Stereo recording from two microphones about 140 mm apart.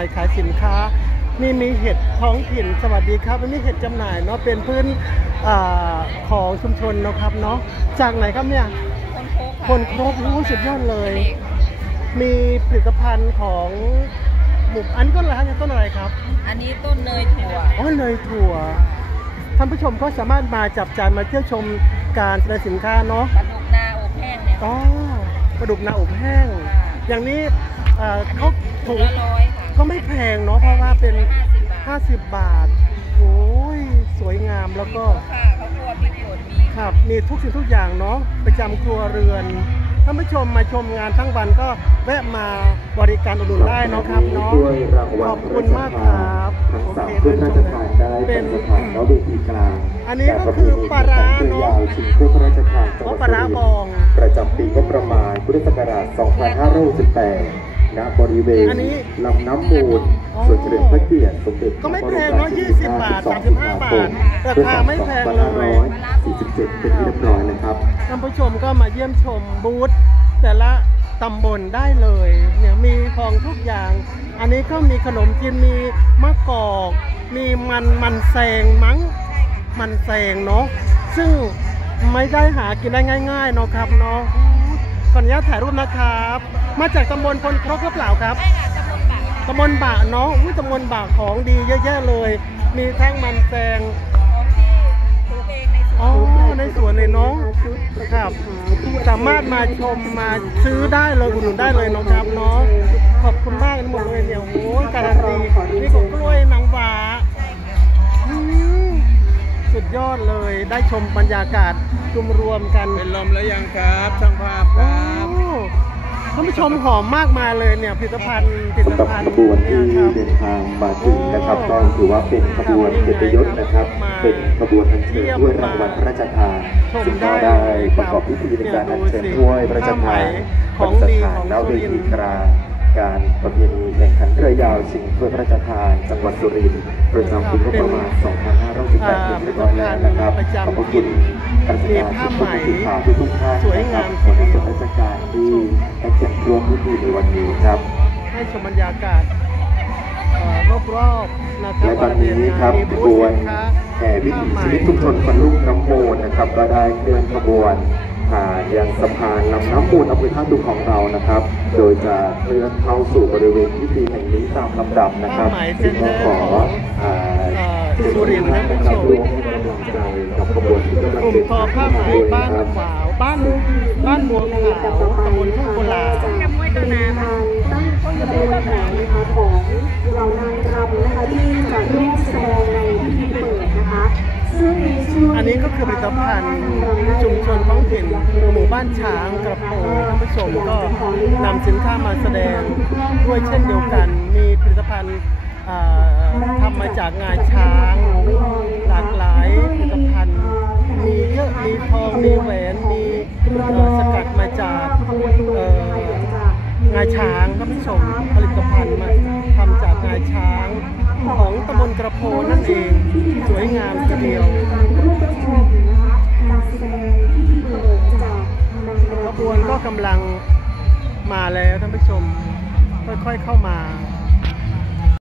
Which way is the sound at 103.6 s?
20° left (ahead or behind).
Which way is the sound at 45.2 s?
10° left (ahead or behind).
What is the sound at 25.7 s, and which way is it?
Speech, 20° left (ahead or behind).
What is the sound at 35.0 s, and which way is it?
Speech, 25° left (ahead or behind).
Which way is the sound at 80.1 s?
15° left (ahead or behind).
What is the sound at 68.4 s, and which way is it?
Speech, 10° left (ahead or behind).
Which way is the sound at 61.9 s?
25° left (ahead or behind).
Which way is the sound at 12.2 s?
15° left (ahead or behind).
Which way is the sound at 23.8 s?
50° left (ahead or behind).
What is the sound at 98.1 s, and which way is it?
Speech, 30° left (ahead or behind).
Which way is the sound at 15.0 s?
5° left (ahead or behind).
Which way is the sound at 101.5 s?
25° left (ahead or behind).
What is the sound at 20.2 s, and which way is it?
Speech, 10° left (ahead or behind).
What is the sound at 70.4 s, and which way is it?
Speech, 10° left (ahead or behind).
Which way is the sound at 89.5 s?
10° left (ahead or behind).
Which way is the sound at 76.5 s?
15° left (ahead or behind).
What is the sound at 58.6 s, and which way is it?
Speech, 15° left (ahead or behind).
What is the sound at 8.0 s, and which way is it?
Speech, 10° left (ahead or behind).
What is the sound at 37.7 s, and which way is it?
Speech, 20° left (ahead or behind).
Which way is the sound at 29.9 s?
10° left (ahead or behind).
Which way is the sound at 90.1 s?
15° left (ahead or behind).